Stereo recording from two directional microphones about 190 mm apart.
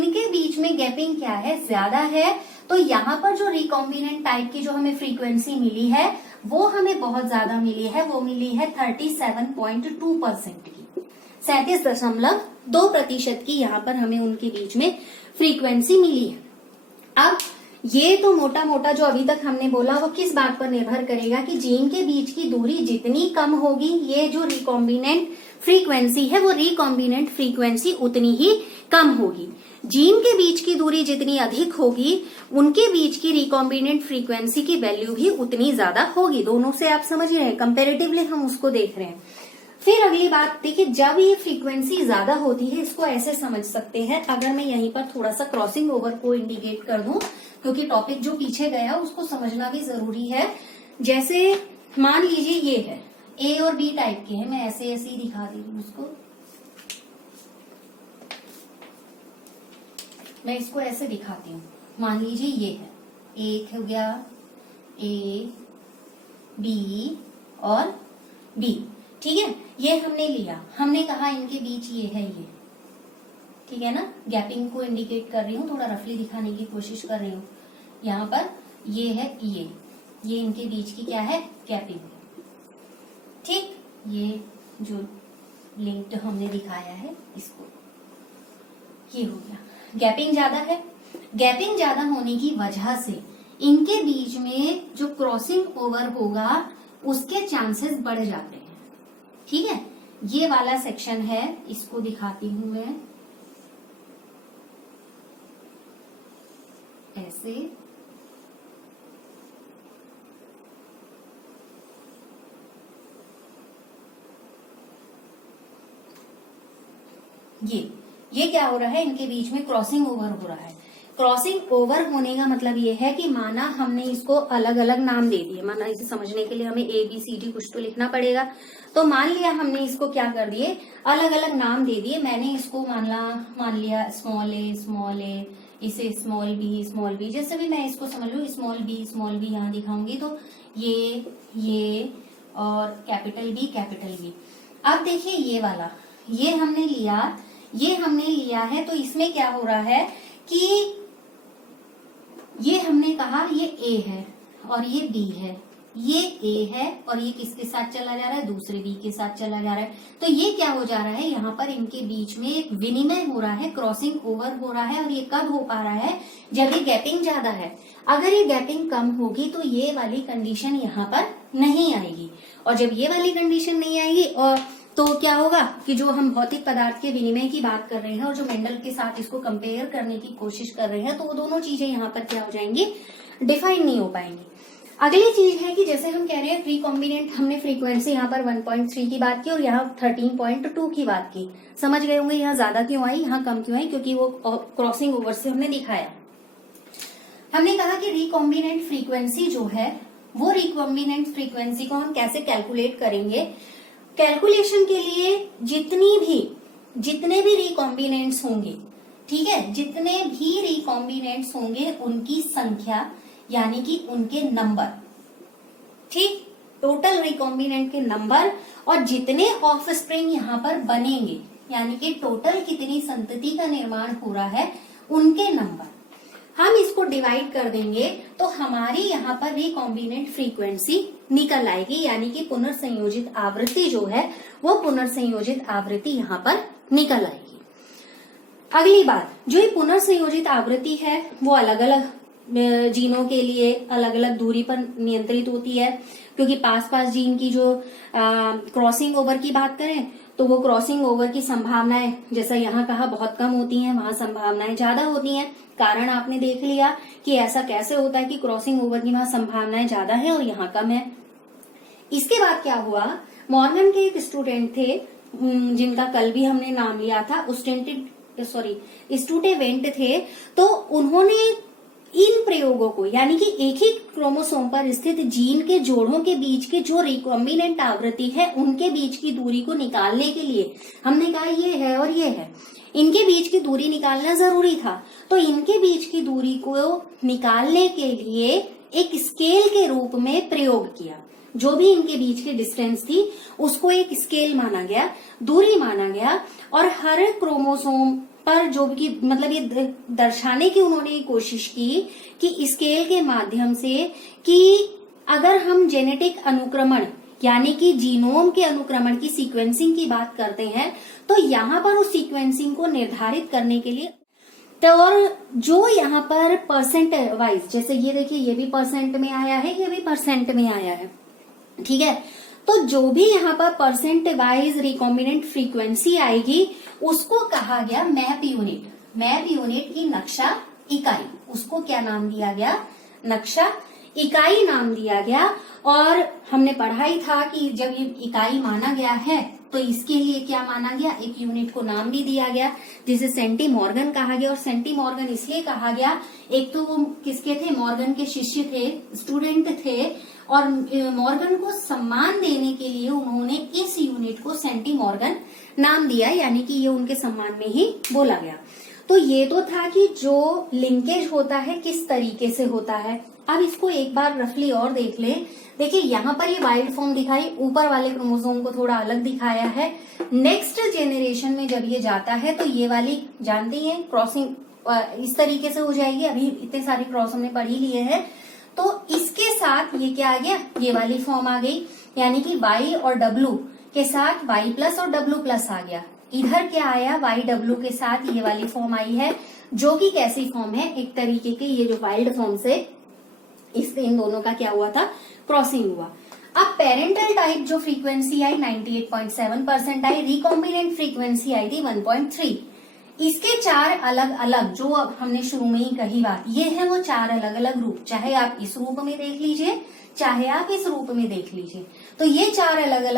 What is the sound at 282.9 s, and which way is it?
Speech, 25° left (ahead or behind).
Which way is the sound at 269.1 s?
40° left (ahead or behind).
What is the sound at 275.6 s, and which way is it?
Speech, 35° left (ahead or behind).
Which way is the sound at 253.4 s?
30° left (ahead or behind).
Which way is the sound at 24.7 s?
10° right (ahead or behind).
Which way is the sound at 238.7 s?
25° left (ahead or behind).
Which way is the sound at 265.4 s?
35° left (ahead or behind).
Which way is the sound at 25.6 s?
10° left (ahead or behind).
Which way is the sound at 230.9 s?
45° left (ahead or behind).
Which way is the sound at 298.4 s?
30° left (ahead or behind).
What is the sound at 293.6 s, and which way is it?
Speech, 40° left (ahead or behind).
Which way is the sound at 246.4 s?
35° left (ahead or behind).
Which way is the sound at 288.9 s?
35° left (ahead or behind).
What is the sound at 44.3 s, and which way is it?
Speech, 35° left (ahead or behind).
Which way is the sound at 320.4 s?
25° left (ahead or behind).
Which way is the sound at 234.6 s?
10° left (ahead or behind).